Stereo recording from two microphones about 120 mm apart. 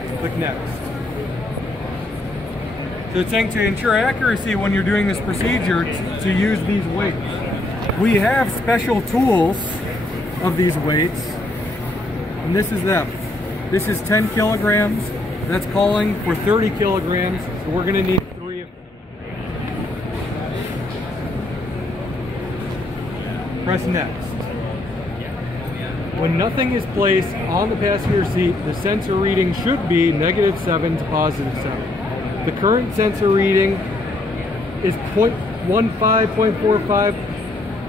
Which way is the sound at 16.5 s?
25° right (ahead or behind).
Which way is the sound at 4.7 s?
10° left (ahead or behind).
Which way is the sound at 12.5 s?
20° left (ahead or behind).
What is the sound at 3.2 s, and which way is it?
Speech, 10° right (ahead or behind).